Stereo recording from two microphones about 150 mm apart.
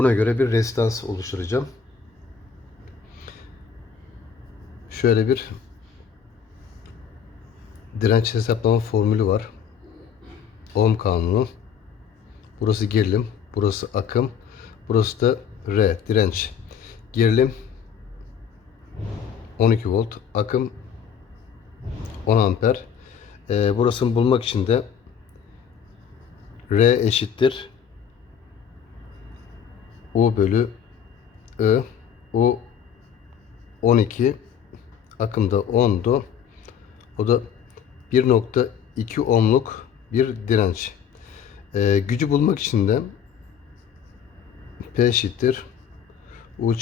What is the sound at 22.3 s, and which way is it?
Speech, 70° left (ahead or behind).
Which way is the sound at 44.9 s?
70° left (ahead or behind).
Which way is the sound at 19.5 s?
70° left (ahead or behind).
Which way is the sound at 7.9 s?
85° left.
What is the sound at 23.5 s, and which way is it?
Speech, 40° left (ahead or behind).